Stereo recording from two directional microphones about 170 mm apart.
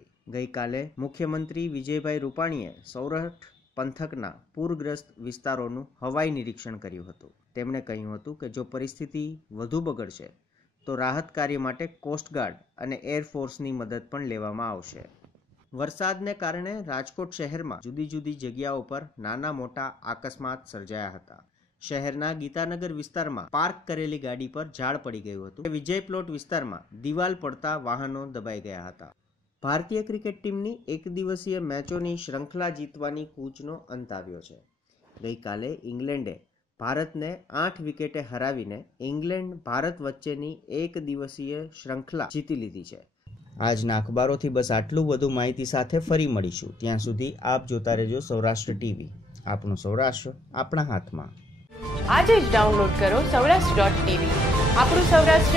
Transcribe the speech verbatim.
ગઈકાલે મુખ્યમંત્રી વિજયભાઈ રૂપાણીએ સૌરાષ્ટ્ર પંથકના પૂરગ્રસ્ત વિસ્તારોનું હવાઈ નિરીક્ષણ કર્યું હતું. તેમણે કહ્યું હતું કે જો પરિસ્થિતિ વધુ બગડશે તો રાહત કાર્ય માટે કોસ્ટગાર્ડ અને એરફોર્સની મદદ પણ લેવામાં આવશે. વરસાદને કારણે રાજકોટ શહેરમાં જુદી જુદી જગ્યાઓ પર નાના મોટા અકસ્માત સર્જાયા હતા. શહેરના ગીતાનગર વિસ્તારમાં પાર્ક કરેલી ગાડી પર ઝાડ પડી ગયું હતું. વિજય પ્લોટ વિસ્તારમાં દિવાલ પડતા વાહનો દબાઈ ગયા હતા. ભારતીય ક્રિકેટ ટીમની એક દિવસીય મેચોની શ્રૃંખલા જીતવાની કૂચનો અંત આવ્યો છે. ગઈકાલે ઇંગ્લેન્ડે ભારતને આઠ વિકેટે હરાવીને ઇંગ્લેન્ડ ભારત વચ્ચેની એક દિવસીય શ્રૃંખલા જીતી લીધી છે. આજના અખબારોથી બસ આટલું. વધુ માહિતી સાથે ફરી મળીશું. ત્યાં સુધી આપ જોતા રહેજો સૌરાષ્ટ્ર ટીવી. આપણું સૌરાષ્ટ્ર આપણા હાથમાં. આજે જ ડાઉનલોડ કરો સૌરાષ્ટ્ર ડોટ ટીવી. આપણું સૌરાષ્ટ્ર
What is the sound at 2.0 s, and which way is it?
Speech, 15° left (ahead or behind).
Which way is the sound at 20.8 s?
30° left (ahead or behind).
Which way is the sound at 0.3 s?
25° left (ahead or behind).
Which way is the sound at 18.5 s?
30° left (ahead or behind).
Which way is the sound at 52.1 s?
Centre (ahead or behind).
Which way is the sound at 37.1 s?
20° left (ahead or behind).